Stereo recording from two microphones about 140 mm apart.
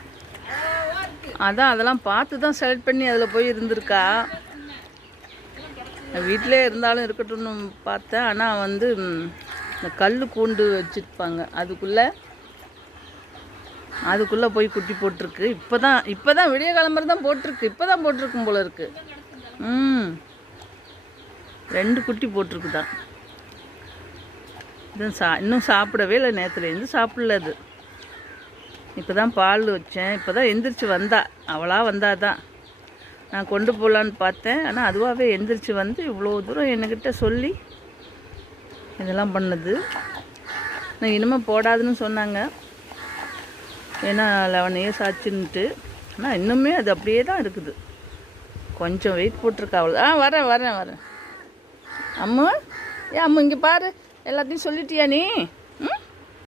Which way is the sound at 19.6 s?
25° left (ahead or behind).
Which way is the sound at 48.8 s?
20° left (ahead or behind).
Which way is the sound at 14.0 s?
15° left (ahead or behind).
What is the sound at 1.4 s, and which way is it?
Speech, 15° left (ahead or behind).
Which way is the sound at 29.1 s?
15° left (ahead or behind).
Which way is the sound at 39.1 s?
20° left (ahead or behind).